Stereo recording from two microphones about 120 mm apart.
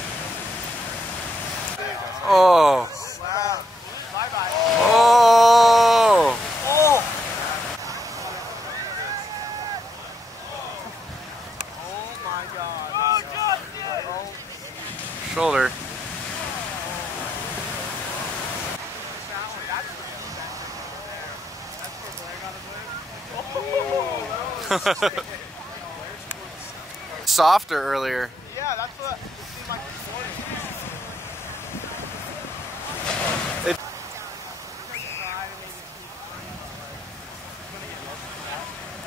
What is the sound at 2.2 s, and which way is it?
Speech, centre (ahead or behind).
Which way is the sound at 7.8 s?
30° right (ahead or behind).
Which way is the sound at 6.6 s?
25° left (ahead or behind).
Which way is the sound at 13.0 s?
30° right (ahead or behind).